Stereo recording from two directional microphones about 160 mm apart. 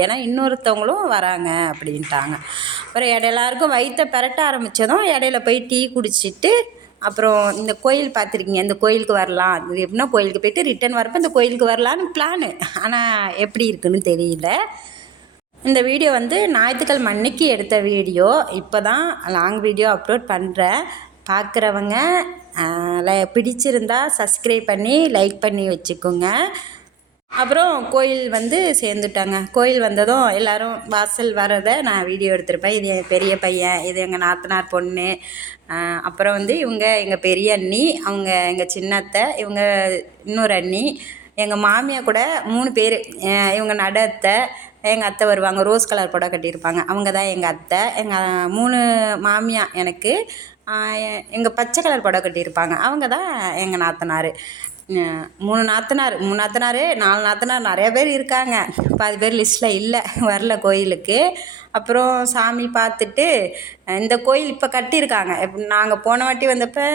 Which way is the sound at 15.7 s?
30° right (ahead or behind).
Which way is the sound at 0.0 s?
30° right (ahead or behind).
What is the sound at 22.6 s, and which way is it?
Speech, 30° right (ahead or behind).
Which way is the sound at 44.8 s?
15° right (ahead or behind).